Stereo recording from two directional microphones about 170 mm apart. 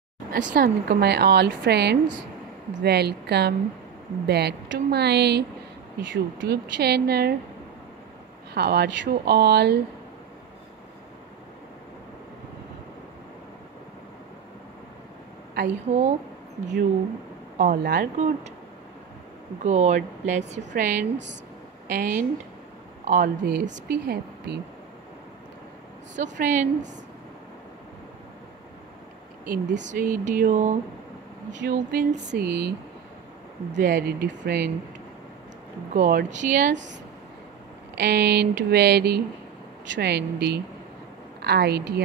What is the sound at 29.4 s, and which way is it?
Speech, 60° right (ahead or behind).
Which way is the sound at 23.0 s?
50° right (ahead or behind).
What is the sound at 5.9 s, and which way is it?
Speech, 90° right.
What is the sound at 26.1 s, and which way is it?
Speech, 45° right (ahead or behind).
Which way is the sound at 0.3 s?
55° right (ahead or behind).